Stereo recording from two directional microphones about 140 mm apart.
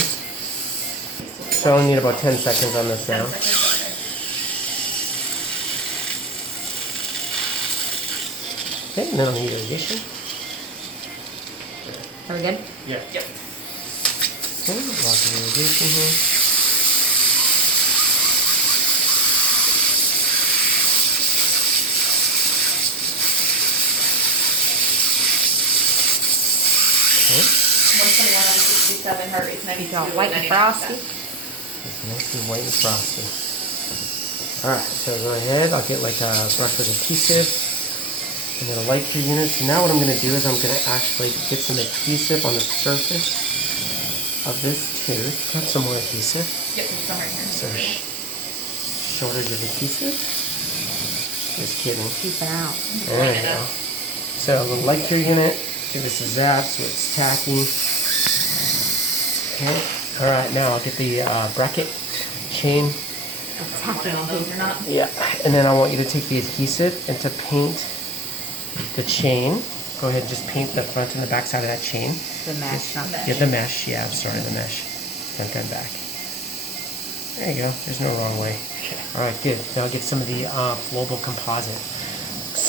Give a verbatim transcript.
So I only need about ten seconds on this now. Okay, and then I'll need irrigation. Are we good? Yeah. Yep. Okay, lots of irrigation here. Okay. one twenty-one on sixty-seven, heart rate's ninety-two. All white and frosty. It's nice and white and frosty. Alright, so go ahead, I'll get like a brush with adhesive. And then a light two units. So now what I'm going to do is I'm going to actually get some adhesive on the surface of this tooth. Got some more adhesive. Yep, there's some right here. So sh shortage of adhesive. Just kidding. Keep it out. There you go. So a little light cure unit. Give this a zap so it's tacky. Okay. Alright, now I'll get the uh, bracket chain. Tacky all those or not? Yeah. And then I want you to take the adhesive and to paint the chain. Go ahead and just paint the front and the back side of that chain. The mesh, not mesh. Yeah, the mesh. Yeah, I'm sorry, the mesh. Front and back. There you go. There's no wrong way. Okay. Alright, good. Now I'll get some of the uh, flowable composite.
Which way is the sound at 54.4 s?
40° left (ahead or behind).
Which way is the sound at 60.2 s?
40° left (ahead or behind).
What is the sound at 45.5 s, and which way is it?
Speech, 45° left (ahead or behind).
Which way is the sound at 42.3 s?
5° left (ahead or behind).